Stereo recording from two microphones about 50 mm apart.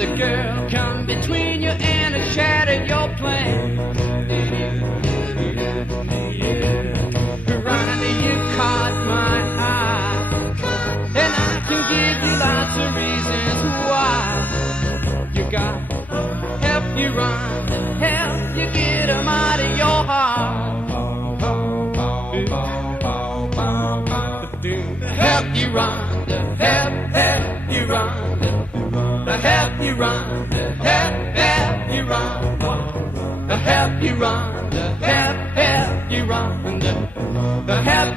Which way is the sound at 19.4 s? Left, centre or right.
Left.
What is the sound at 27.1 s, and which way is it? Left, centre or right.
Music, left.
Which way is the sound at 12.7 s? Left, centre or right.
Left.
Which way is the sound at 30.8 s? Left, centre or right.
Left.